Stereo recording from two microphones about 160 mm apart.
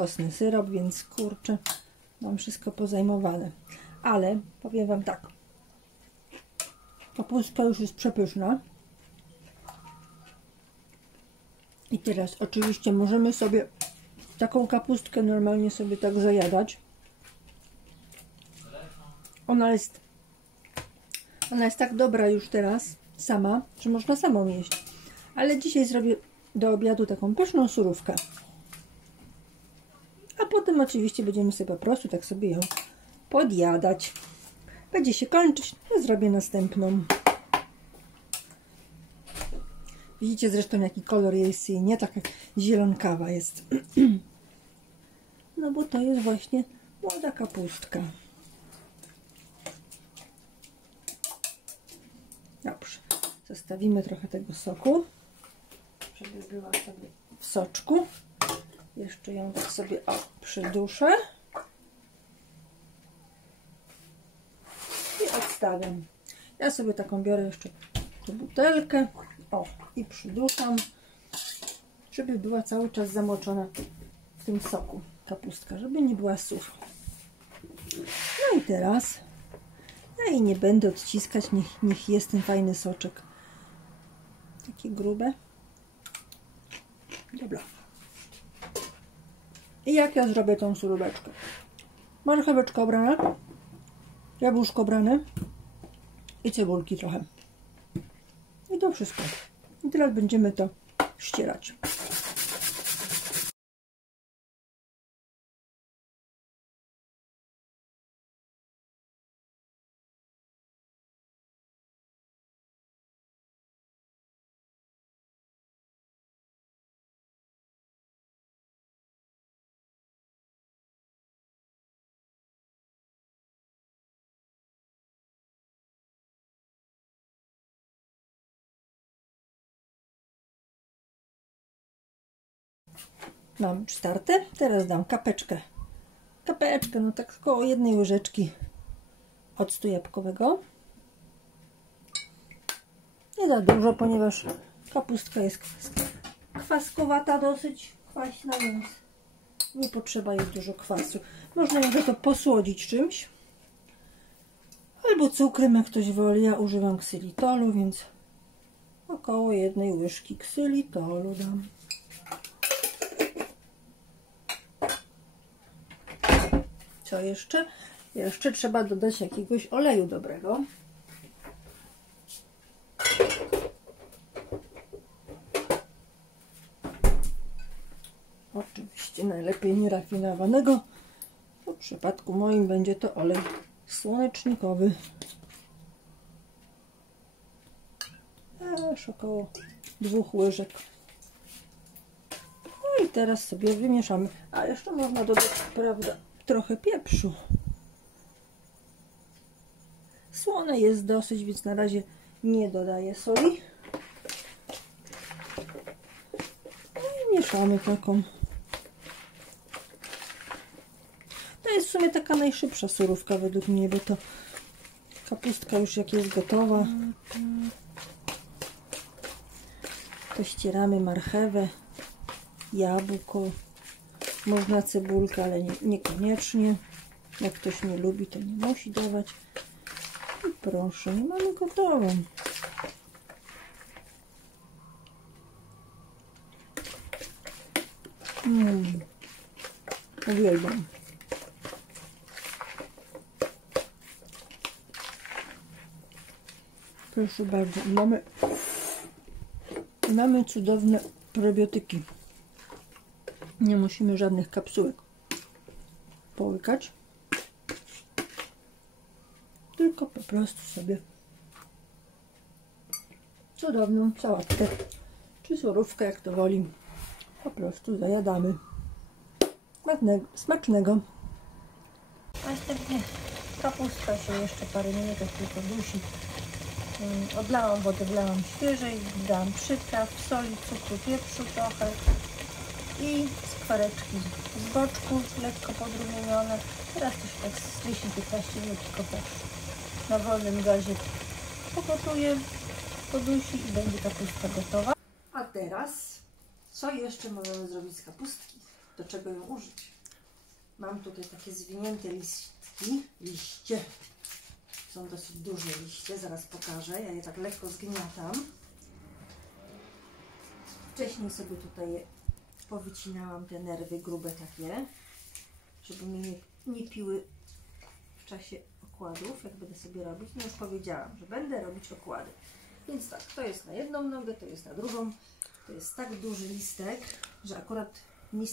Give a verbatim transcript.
Własny syrop, więc kurczę, mam wszystko pozajmowane. Ale powiem wam tak, kapustka już jest przepyszna. I teraz oczywiście możemy sobie taką kapustkę normalnie sobie tak zajadać. Ona jest, ona jest tak dobra już teraz sama, że można samą jeść. Ale dzisiaj zrobię do obiadu taką pyszną surówkę. A potem oczywiście będziemy sobie po prostu tak sobie ją podjadać. Będzie się kończyć, to zrobię następną. Widzicie zresztą jaki kolor jest jej, nie? Taka zielonkawa jest. No bo to jest właśnie młoda kapustka. Dobrze, zostawimy trochę tego soku, żeby była sobie w soczku. Jeszcze ją tak sobie o, przyduszę i odstawiam. Ja sobie taką biorę jeszcze tę butelkę, o, i przyduszam, żeby była cały czas zamoczona w tym soku kapustka, żeby nie była sucha. No i teraz ja jej nie będę odciskać, niech, niech jest ten fajny soczek. Takie grube. Dobra. I jak ja zrobię tą suróweczkę? Marcheweczka obrana, jabłuszko obrane i cebulki trochę. I to wszystko. I teraz będziemy to ścierać. Mam już starte. Teraz dam kapeczkę. Kapeczkę, no tak około jednej łyżeczki octu jabłkowego. Nie za dużo, ponieważ kapustka jest kwaskowata dosyć, kwaśna, więc nie potrzeba jest dużo kwasu. Można ją to posłodzić czymś. Albo cukrem, jak ktoś woli. Ja używam ksylitolu, więc około jednej łyżki ksylitolu dam. Co jeszcze? Jeszcze trzeba dodać jakiegoś oleju dobrego. Oczywiście najlepiej nierafinowanego. W przypadku moim będzie to olej słonecznikowy. Aż około dwóch łyżek. No i teraz sobie wymieszamy. A jeszcze można dodać, prawda, trochę pieprzu. Słone jest dosyć, więc na razie nie dodaję soli. No i mieszamy taką. To jest w sumie taka najszybsza surówka według mnie, bo to kapustka już jak jest gotowa, to ścieramy marchewę, jabłko, można cebulkę, ale nie, niekoniecznie. Jak ktoś nie lubi, to nie musi dawać. I proszę, i mamy gotową. Mm. Uwielbiam. Proszę bardzo, mamy, mamy cudowne probiotyki. Nie musimy żadnych kapsułek połykać, tylko po prostu sobie cudowną sałatkę czy surówkę, jak to woli, po prostu zajadamy. Smacznego. Następnie kapustka się jeszcze parę minut tylko dusi. Odlałam wodę, wlałam świeżej, dałam przypraw, soli, cukru, pieprzu trochę i skwareczki z boczku, lekko podrumienione. Teraz też tak z dziesięć do piętnastu minut tylko tak na wolnym gazie pogotuję, podusi i będzie kapustka gotowa. A teraz co jeszcze możemy zrobić z kapustki? Do czego ją użyć? Mam tutaj takie zwinięte listki, liście. Są dosyć duże liście, zaraz pokażę. Ja je tak lekko zgniatam. Wcześniej sobie tutaj powycinałam te nerwy grube takie, żeby mnie nie, nie piły w czasie okładów, jak będę sobie robić. No już powiedziałam, że będę robić okłady. Więc tak, to jest na jedną nogę, to jest na drugą. To jest tak duży listek, że akurat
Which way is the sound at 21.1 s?
55° right (ahead or behind).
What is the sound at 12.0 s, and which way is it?
Speech, 50° right (ahead or behind).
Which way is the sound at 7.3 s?
35° right (ahead or behind).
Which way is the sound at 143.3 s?
35° right (ahead or behind).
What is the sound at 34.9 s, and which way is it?
Speech, 50° right (ahead or behind).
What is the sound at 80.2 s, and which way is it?
Speech, 60° right (ahead or behind).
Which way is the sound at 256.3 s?
60° right (ahead or behind).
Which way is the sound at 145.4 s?
65° right (ahead or behind).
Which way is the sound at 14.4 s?
55° right (ahead or behind).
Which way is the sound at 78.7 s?
55° right (ahead or behind).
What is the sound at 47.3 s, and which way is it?
Speech, 60° right (ahead or behind).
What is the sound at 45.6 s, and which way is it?
Speech, 45° right (ahead or behind).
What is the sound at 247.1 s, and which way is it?
Speech, 60° right (ahead or behind).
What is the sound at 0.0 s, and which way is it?
Speech, 50° right (ahead or behind).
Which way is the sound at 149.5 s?
45° right (ahead or behind).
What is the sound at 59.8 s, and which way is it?
Speech, 55° right (ahead or behind).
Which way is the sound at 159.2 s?
45° right (ahead or behind).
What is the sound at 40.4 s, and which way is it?
Speech, 55° right (ahead or behind).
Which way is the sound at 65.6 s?
65° right (ahead or behind).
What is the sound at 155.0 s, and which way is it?
Speech, 40° right (ahead or behind).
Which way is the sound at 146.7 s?
90° right.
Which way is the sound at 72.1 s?
65° right (ahead or behind).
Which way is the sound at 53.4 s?
50° right (ahead or behind).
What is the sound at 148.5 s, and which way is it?
Speech, 30° right (ahead or behind).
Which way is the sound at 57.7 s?
55° right (ahead or behind).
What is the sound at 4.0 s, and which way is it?
A woman's voice, 60° right (ahead or behind).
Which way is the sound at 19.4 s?
55° right (ahead or behind).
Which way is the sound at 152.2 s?
50° right (ahead or behind).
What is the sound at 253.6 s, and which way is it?
Speech, 60° right (ahead or behind).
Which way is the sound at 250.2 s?
45° right (ahead or behind).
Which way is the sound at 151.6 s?
85° right.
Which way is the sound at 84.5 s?
55° right (ahead or behind).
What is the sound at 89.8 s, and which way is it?
Speech, 50° right (ahead or behind).